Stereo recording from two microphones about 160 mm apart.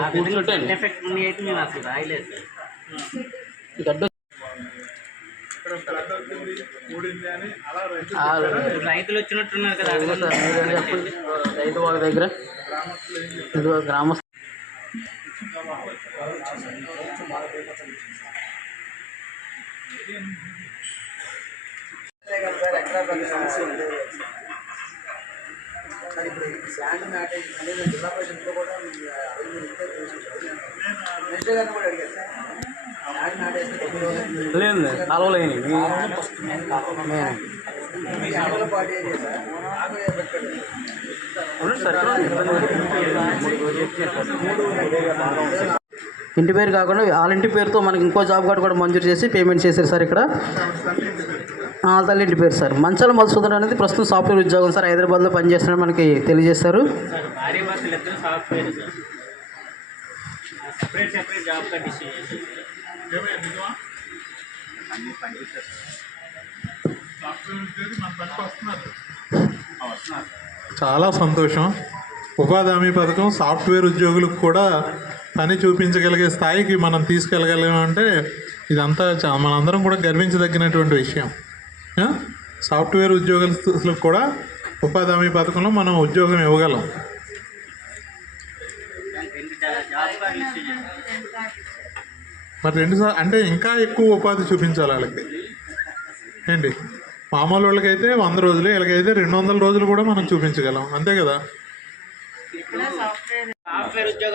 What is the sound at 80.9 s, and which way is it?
Speech, 70° right (ahead or behind).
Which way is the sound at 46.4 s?
60° right (ahead or behind).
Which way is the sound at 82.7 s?
70° right (ahead or behind).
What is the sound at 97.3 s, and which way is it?
A man's voice, 80° right.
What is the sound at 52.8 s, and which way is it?
A man's voice, 60° right (ahead or behind).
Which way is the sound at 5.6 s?
20° right (ahead or behind).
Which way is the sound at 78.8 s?
35° right (ahead or behind).